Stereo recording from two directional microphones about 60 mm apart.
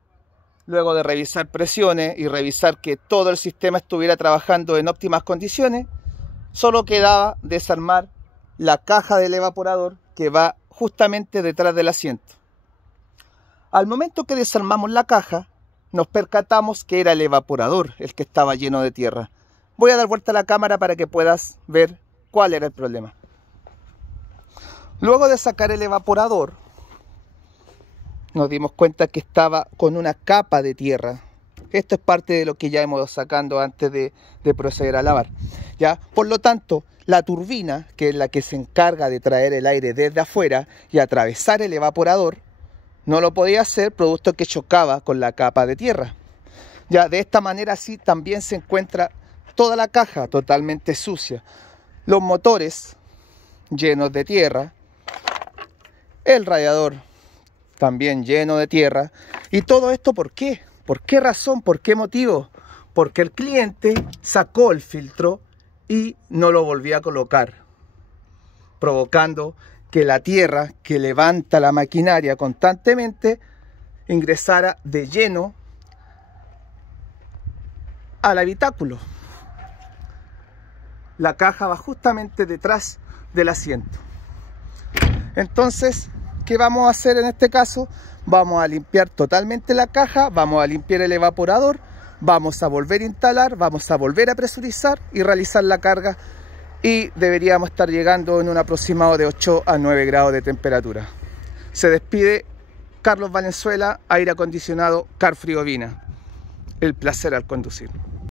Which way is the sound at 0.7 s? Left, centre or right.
Right.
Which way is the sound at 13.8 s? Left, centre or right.
Right.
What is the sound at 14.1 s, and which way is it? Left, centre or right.
Speech, right.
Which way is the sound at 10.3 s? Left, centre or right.
Right.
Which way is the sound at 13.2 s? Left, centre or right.
Right.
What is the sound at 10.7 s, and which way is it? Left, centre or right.
Speech, centre.